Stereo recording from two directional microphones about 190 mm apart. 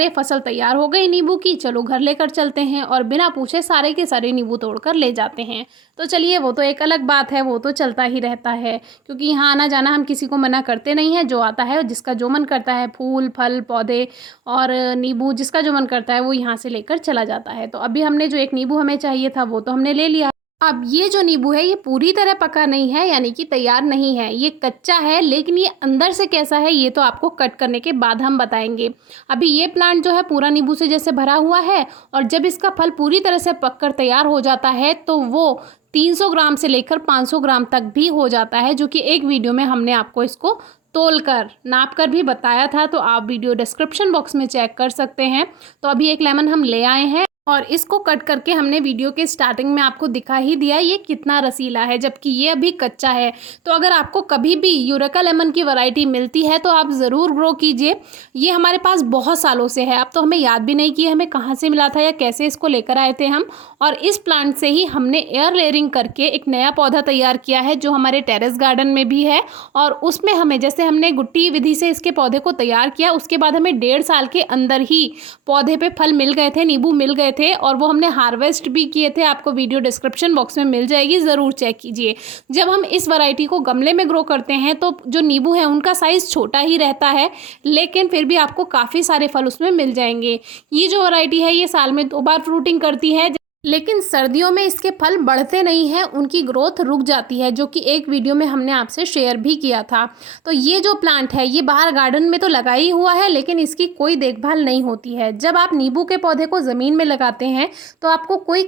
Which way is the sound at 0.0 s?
35° right (ahead or behind).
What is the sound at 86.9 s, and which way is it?
A woman's voice, 35° right (ahead or behind).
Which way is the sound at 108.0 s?
20° right (ahead or behind).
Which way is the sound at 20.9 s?
45° right (ahead or behind).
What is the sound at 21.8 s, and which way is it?
A woman's voice, 45° right (ahead or behind).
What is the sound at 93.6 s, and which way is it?
A woman's voice, 45° right (ahead or behind).